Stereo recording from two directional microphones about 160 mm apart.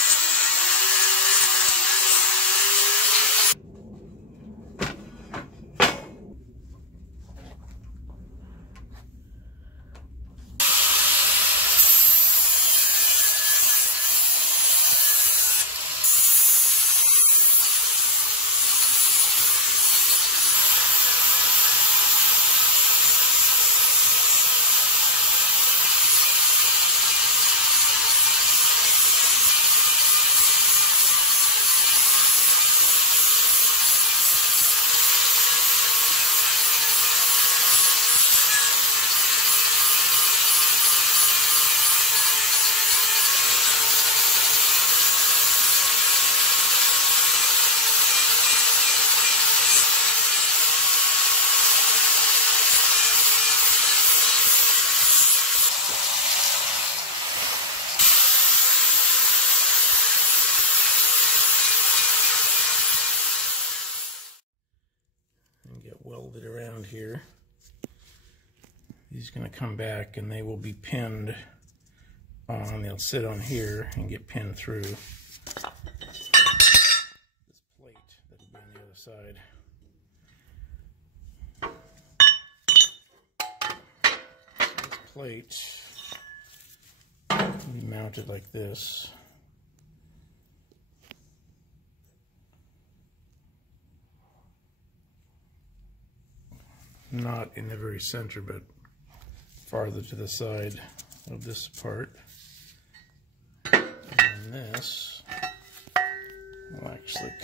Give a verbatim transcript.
Welded around here. These are going to come back and they will be pinned on. They'll sit on here and get pinned through this plate that'll be on the other side. So this plate will be mounted like this. Not in the very center, but farther to the side of this part. And this will actually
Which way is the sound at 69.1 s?
5° left (ahead or behind).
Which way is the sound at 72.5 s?
15° left (ahead or behind).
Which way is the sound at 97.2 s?
15° left (ahead or behind).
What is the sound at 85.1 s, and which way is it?
Speech, 20° left (ahead or behind).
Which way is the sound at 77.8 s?
15° left (ahead or behind).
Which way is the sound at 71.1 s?
Centre (ahead or behind).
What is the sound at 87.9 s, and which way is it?
Speech, 25° left (ahead or behind).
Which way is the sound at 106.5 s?
25° left (ahead or behind).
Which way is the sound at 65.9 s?
Centre (ahead or behind).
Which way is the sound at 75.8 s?
45° left (ahead or behind).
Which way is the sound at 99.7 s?
15° left (ahead or behind).